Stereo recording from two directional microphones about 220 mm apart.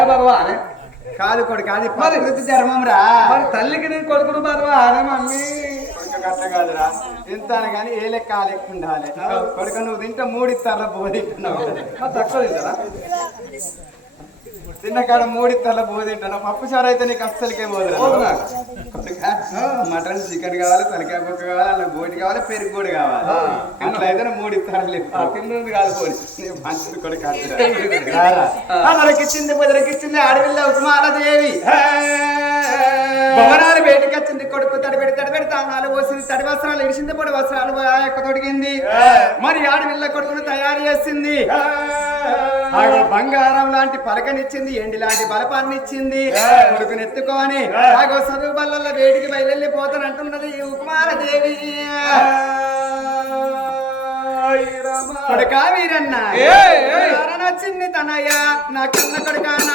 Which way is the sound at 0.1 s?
5° right (ahead or behind).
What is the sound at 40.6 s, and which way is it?
A man's voice, 5° left (ahead or behind).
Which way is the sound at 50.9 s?
5° left (ahead or behind).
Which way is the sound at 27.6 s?
45° left (ahead or behind).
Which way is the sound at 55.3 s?
5° left (ahead or behind).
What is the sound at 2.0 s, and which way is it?
A man's voice, 5° right (ahead or behind).